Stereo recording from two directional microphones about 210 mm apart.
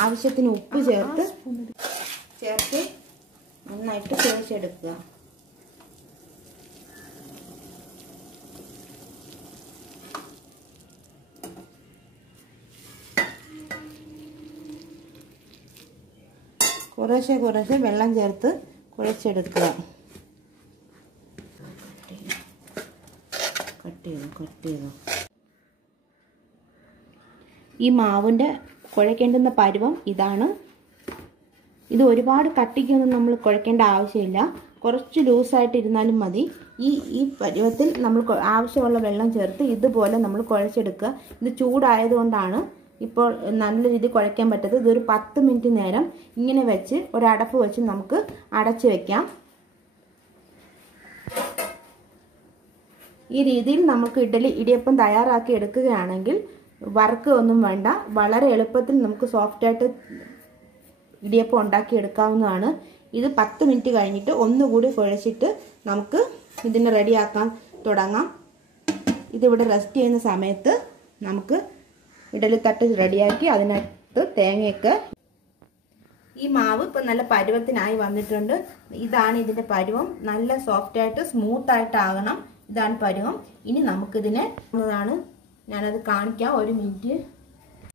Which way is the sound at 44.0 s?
20° right (ahead or behind).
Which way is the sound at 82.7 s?
45° left (ahead or behind).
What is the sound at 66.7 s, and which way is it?
A woman's voice, 35° right (ahead or behind).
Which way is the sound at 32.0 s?
35° right (ahead or behind).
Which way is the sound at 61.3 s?
25° right (ahead or behind).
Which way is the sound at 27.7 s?
30° right (ahead or behind).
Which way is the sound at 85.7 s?
45° left (ahead or behind).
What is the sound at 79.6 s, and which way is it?
A woman's voice, 45° left (ahead or behind).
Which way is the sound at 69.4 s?
30° right (ahead or behind).